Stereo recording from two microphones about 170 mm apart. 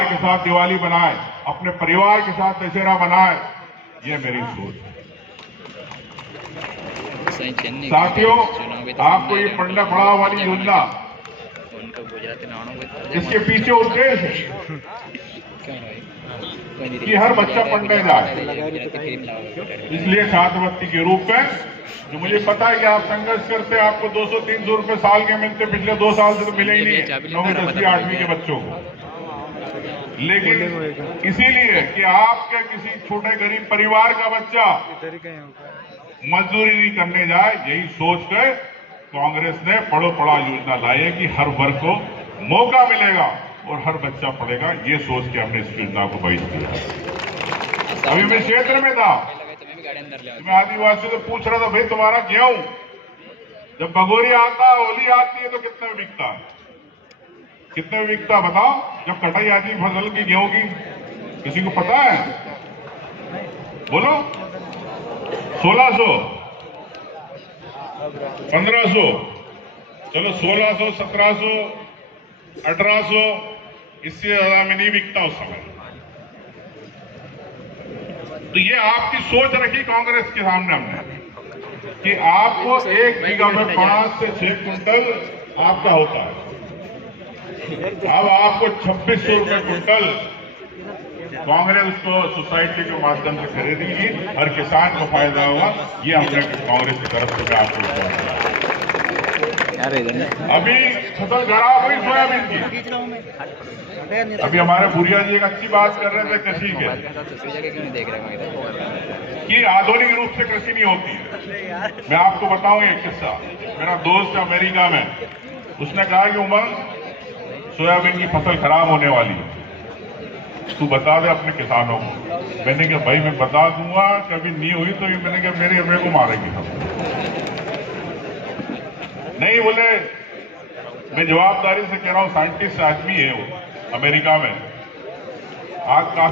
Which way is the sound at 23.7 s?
40° right (ahead or behind).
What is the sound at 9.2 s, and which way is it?
A man's voice, 55° right (ahead or behind).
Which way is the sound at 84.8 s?
65° left (ahead or behind).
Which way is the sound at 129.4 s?
40° right (ahead or behind).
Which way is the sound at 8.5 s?
55° right (ahead or behind).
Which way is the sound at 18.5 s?
55° right (ahead or behind).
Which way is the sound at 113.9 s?
45° right (ahead or behind).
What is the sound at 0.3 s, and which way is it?
A man's voice, 40° right (ahead or behind).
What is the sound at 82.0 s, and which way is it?
A man's voice, 50° right (ahead or behind).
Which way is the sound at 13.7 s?
35° right (ahead or behind).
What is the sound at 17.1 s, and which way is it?
A man's voice, 35° right (ahead or behind).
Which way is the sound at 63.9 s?
45° right (ahead or behind).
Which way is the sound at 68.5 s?
90° right.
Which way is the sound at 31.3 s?
50° right (ahead or behind).